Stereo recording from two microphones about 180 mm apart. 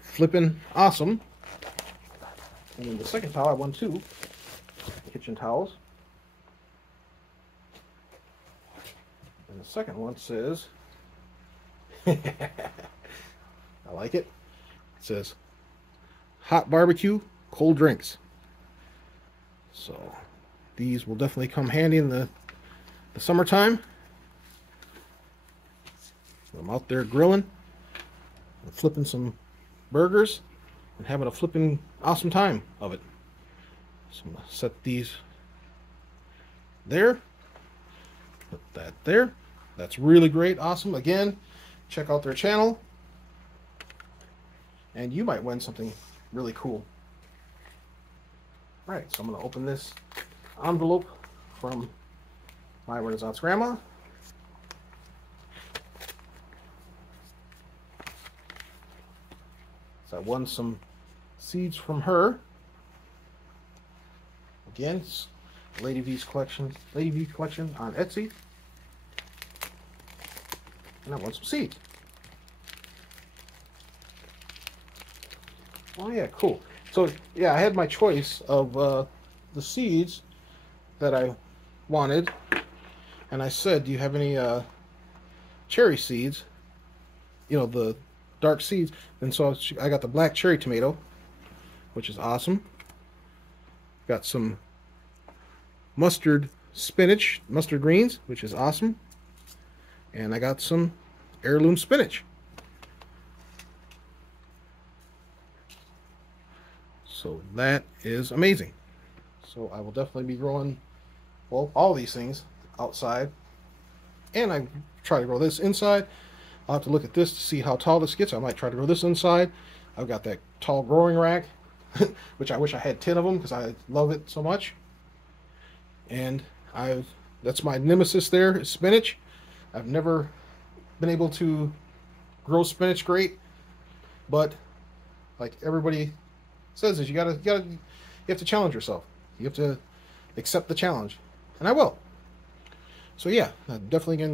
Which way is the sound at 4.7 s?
5° left (ahead or behind).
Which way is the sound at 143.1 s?
Centre (ahead or behind).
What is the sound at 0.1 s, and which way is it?
Speech, 5° left (ahead or behind).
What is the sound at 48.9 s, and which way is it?
Speech, 5° left (ahead or behind).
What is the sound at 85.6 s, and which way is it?
Speech, 5° left (ahead or behind).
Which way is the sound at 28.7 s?
15° left (ahead or behind).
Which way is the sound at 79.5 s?
35° left (ahead or behind).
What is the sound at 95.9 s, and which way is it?
Speech, centre (ahead or behind).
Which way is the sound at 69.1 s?
Centre (ahead or behind).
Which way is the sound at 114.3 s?
Centre (ahead or behind).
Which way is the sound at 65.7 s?
Centre (ahead or behind).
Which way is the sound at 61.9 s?
10° left (ahead or behind).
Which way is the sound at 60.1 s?
5° left (ahead or behind).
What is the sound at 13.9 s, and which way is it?
Speech, 10° left (ahead or behind).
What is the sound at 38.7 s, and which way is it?
Speech, 5° left (ahead or behind).